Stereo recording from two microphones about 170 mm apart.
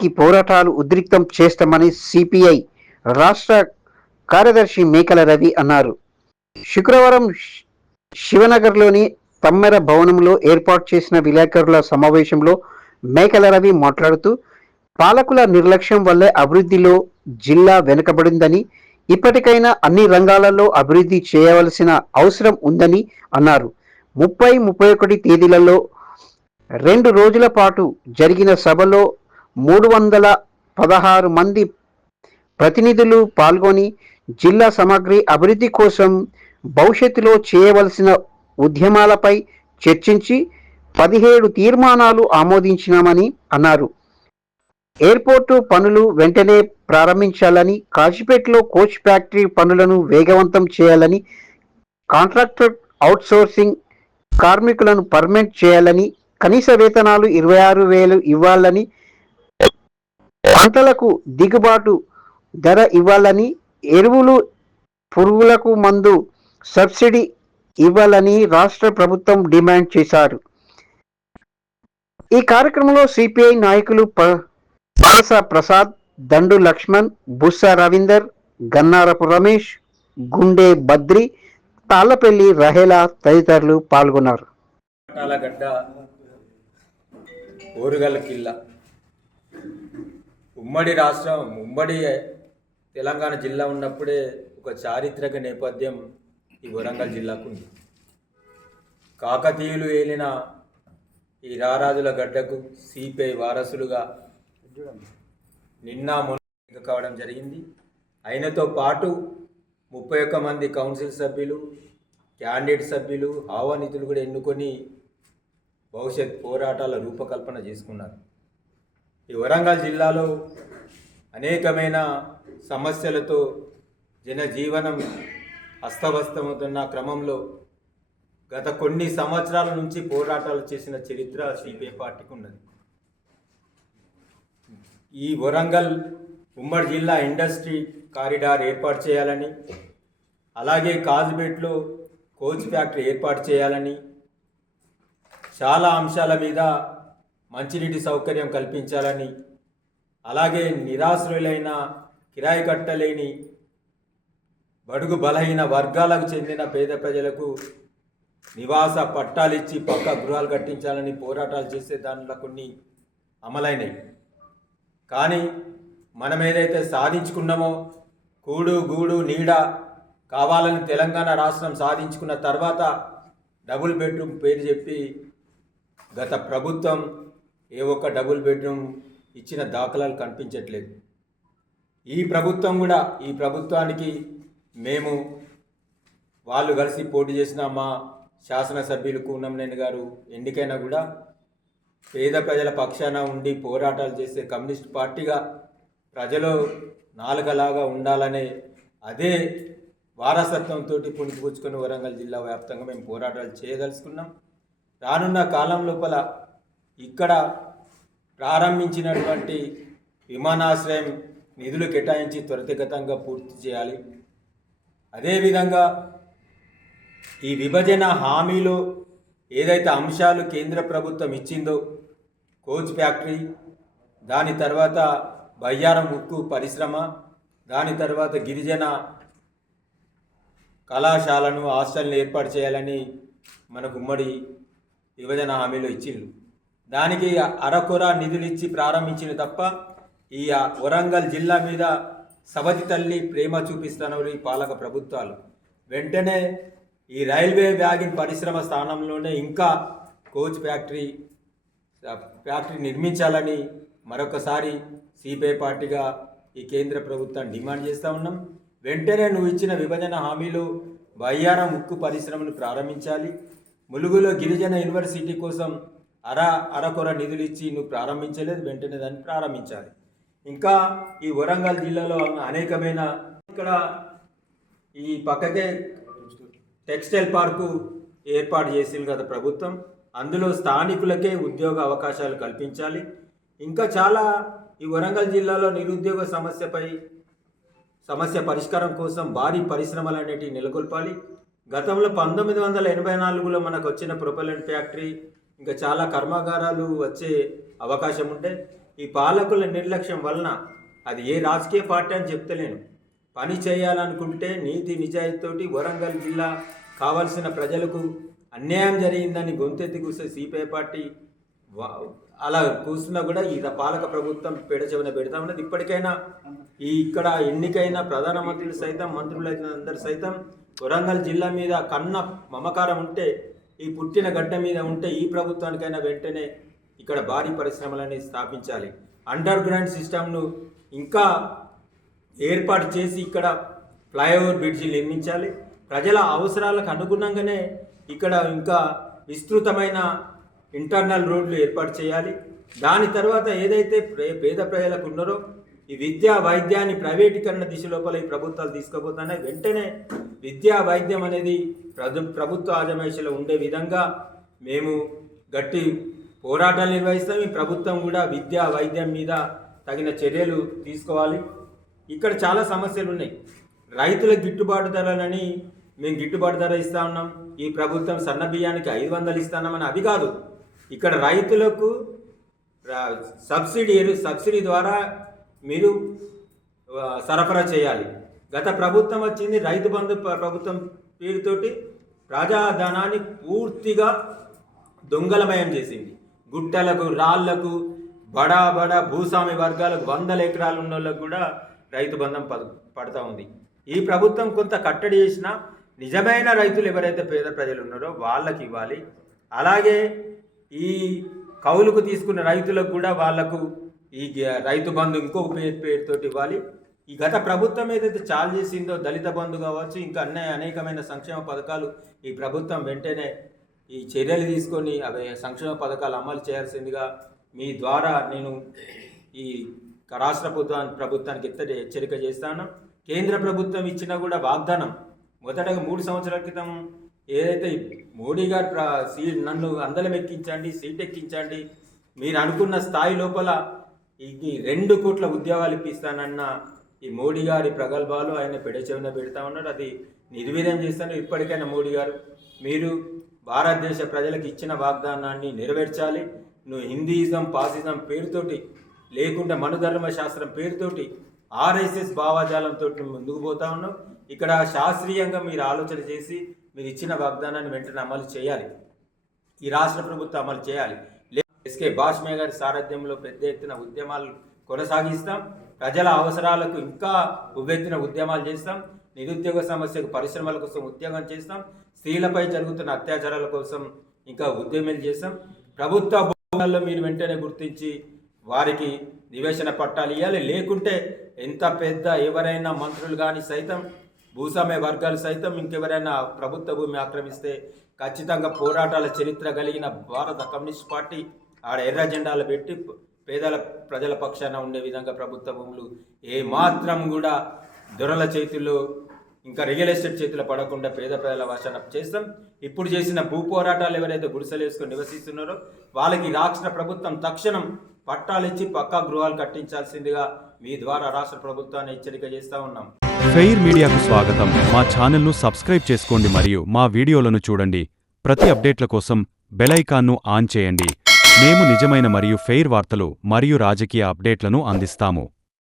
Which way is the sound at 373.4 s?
10° right (ahead or behind).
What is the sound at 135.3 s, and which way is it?
A man's voice, 30° right (ahead or behind).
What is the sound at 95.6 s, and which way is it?
A man's voice, centre (ahead or behind).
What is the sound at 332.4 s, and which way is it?
A man's voice, 10° right (ahead or behind).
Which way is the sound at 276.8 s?
5° right (ahead or behind).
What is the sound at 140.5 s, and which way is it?
A man's voice, 5° right (ahead or behind).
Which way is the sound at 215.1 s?
10° right (ahead or behind).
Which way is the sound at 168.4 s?
5° right (ahead or behind).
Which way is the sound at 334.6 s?
5° right (ahead or behind).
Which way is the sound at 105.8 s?
10° right (ahead or behind).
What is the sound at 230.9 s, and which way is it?
A man's voice, 5° right (ahead or behind).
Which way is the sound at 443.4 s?
5° right (ahead or behind).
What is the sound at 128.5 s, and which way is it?
A man's voice, 5° right (ahead or behind).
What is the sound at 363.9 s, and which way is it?
Speech, 5° right (ahead or behind).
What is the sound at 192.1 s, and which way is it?
A man's voice, 5° right (ahead or behind).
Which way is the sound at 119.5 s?
5° right (ahead or behind).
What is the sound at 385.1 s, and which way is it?
A man's voice, 5° right (ahead or behind).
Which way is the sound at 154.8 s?
5° right (ahead or behind).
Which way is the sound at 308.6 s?
10° right (ahead or behind).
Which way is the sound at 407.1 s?
5° right (ahead or behind).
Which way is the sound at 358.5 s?
5° right (ahead or behind).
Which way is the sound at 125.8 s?
5° right (ahead or behind).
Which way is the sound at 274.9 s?
10° right (ahead or behind).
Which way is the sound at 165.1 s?
5° right (ahead or behind).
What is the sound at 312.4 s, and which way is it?
A man's voice, 5° right (ahead or behind).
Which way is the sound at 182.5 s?
5° right (ahead or behind).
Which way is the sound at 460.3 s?
5° right (ahead or behind).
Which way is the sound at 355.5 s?
5° right (ahead or behind).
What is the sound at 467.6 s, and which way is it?
A man's voice, 5° right (ahead or behind).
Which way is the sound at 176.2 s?
5° right (ahead or behind).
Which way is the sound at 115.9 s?
5° right (ahead or behind).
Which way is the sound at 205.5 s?
5° right (ahead or behind).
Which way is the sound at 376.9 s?
10° right (ahead or behind).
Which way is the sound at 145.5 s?
10° right (ahead or behind).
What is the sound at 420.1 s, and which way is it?
A man's voice, 5° right (ahead or behind).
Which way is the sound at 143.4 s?
10° right (ahead or behind).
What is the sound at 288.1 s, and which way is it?
A man's voice, 5° right (ahead or behind).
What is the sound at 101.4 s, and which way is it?
A man's voice, 5° right (ahead or behind).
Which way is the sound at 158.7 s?
5° right (ahead or behind).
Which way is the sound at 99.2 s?
Centre (ahead or behind).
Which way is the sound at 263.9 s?
5° right (ahead or behind).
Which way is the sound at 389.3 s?
Centre (ahead or behind).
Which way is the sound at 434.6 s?
5° right (ahead or behind).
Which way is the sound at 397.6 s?
10° right (ahead or behind).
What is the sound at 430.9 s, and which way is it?
A man's voice, 5° right (ahead or behind).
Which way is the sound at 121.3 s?
5° right (ahead or behind).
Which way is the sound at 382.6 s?
10° right (ahead or behind).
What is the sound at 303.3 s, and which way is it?
A man's voice, 10° right (ahead or behind).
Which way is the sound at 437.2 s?
10° right (ahead or behind).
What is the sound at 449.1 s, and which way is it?
A man's voice, 5° right (ahead or behind).